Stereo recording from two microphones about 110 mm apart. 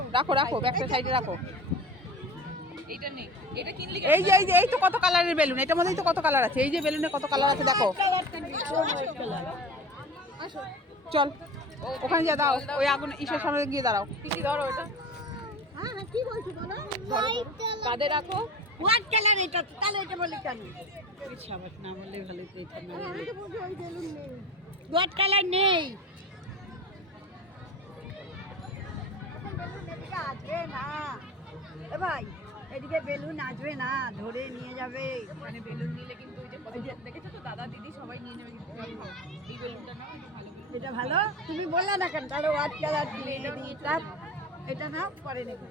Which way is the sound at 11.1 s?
60° right (ahead or behind).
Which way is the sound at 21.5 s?
75° right (ahead or behind).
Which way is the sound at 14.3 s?
15° right (ahead or behind).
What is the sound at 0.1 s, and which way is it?
A child's voice, 50° right (ahead or behind).